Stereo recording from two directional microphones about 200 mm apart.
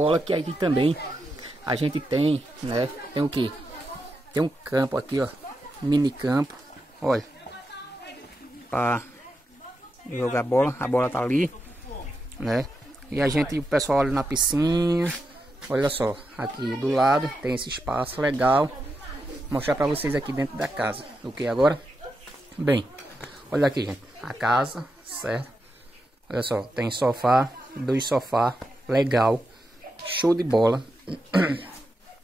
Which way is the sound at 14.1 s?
5° right (ahead or behind).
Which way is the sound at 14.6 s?
20° right (ahead or behind).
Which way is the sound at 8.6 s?
10° left (ahead or behind).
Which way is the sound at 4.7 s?
15° right (ahead or behind).